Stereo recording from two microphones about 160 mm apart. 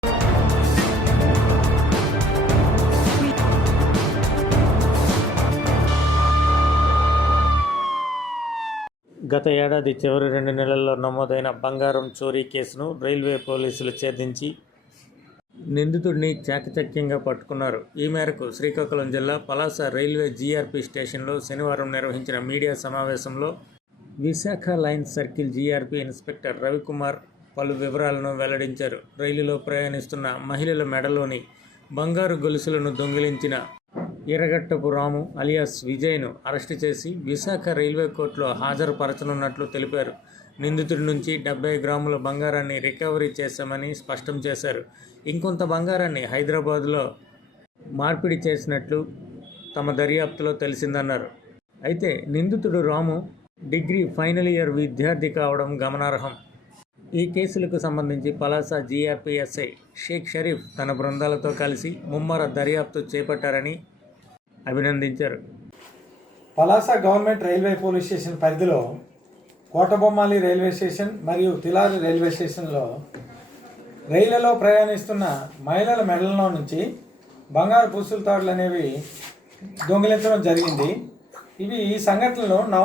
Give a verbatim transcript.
గత ఏడాది చివరి రెండు నెలల్లో నమోదైన బంగారం చోరీ కేసును రైల్వే పోలీసులు ఛేదించి నిందితుడిని చాకచక్యంగా పట్టుకున్నారు. ఈ మేరకు శ్రీకాకుళం జిల్లా పలాస రైల్వే జీఆర్పీ స్టేషన్లో శనివారం నిర్వహించిన మీడియా సమావేశంలో Visakha line circle GRP inspector Ravikumar పలు వివరాలను వెల్లడించారు. రైలులో ప్రయాణిస్తున్న మహిళల మెడలోని బంగారు గొలుసులను దొంగిలించిన ఎర్రగట్టపు రాము అలియాస్ విజయ్ను అరెస్టు చేసి విశాఖ రైల్వే కోర్టులో హాజరుపరచనున్నట్లు తెలిపారు. నిందితుడి నుంచి డెబ్బై గ్రాముల బంగారాన్ని రికవరీ చేశామని స్పష్టం చేశారు. ఇంకొంత బంగారాన్ని హైదరాబాద్లో మార్పిడి చేసినట్లు తమ దర్యాప్తులో తెలిసిందన్నారు. అయితే నిందితుడు రాము డిగ్రీ ఫైనల్ ఇయర్ విద్యార్థి కావడం గమనార్హం. ఈ కేసులకు సంబంధించి పలాస జీఆర్పీ ఎస్ఐ షేక్ షరీఫ్ తన బృందాలతో కలిసి ముమ్మర దర్యాప్తు చేపట్టారని అభినందించారు. Palasa government railway police station పరిధిలో కోటబొమ్మాలి రైల్వే స్టేషన్ మరియు తిలారి రైల్వే స్టేషన్లో రైళ్లలో ప్రయాణిస్తున్న మహిళల మెడలలో నుంచి బంగారు పూసుల తాడులు అనేవి దొంగిలించడం జరిగింది. ఇవి ఈ సంఘటనలో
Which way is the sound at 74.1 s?
10° left (ahead or behind).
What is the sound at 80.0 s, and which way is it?
Speech, 10° left (ahead or behind).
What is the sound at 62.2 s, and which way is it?
Speech, 20° left (ahead or behind).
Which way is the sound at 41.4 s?
25° left (ahead or behind).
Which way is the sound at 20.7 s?
20° left (ahead or behind).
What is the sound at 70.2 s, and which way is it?
Speech, 10° left (ahead or behind).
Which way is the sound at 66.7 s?
10° left (ahead or behind).